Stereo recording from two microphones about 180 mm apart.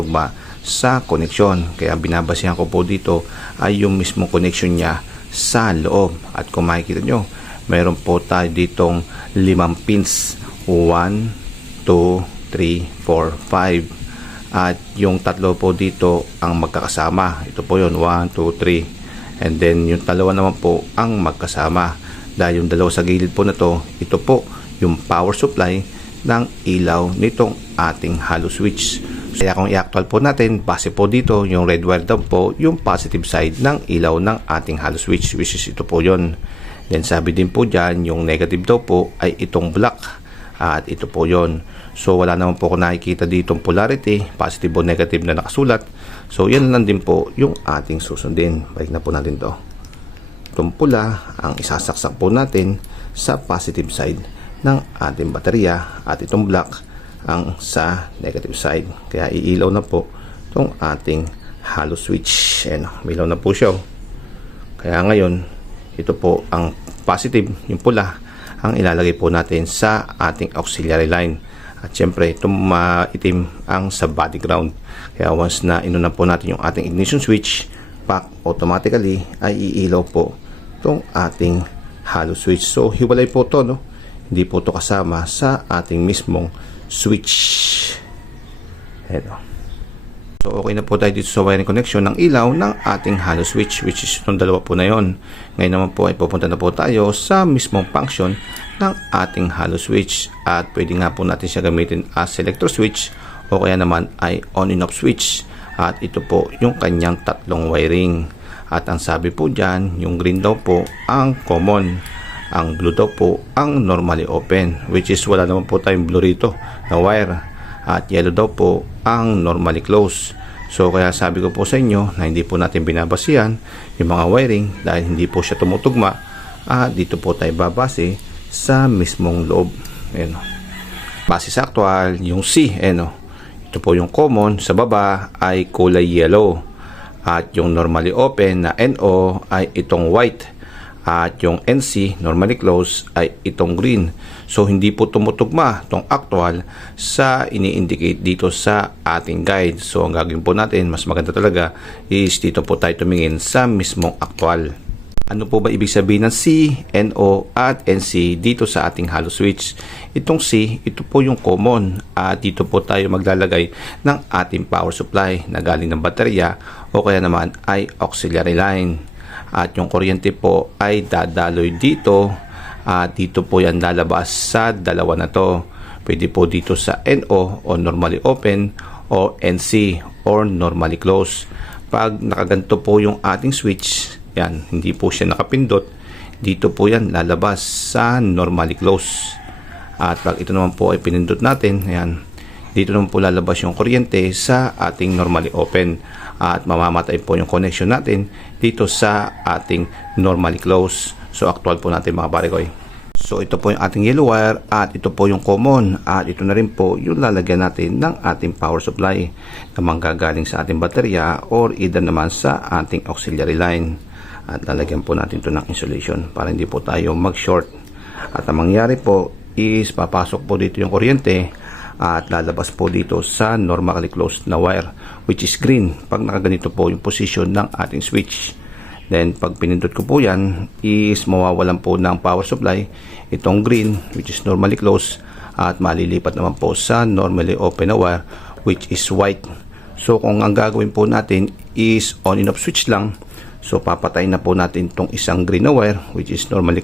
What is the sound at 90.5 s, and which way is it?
Speech, centre (ahead or behind).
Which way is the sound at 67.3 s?
5° right (ahead or behind).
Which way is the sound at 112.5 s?
Centre (ahead or behind).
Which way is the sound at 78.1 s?
20° left (ahead or behind).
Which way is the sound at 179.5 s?
Centre (ahead or behind).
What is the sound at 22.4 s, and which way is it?
Speech, centre (ahead or behind).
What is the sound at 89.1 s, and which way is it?
Speech, 10° left (ahead or behind).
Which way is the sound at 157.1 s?
5° left (ahead or behind).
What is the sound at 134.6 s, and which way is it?
Speech, centre (ahead or behind).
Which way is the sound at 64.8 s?
Centre (ahead or behind).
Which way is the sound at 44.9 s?
Centre (ahead or behind).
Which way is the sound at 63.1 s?
5° left (ahead or behind).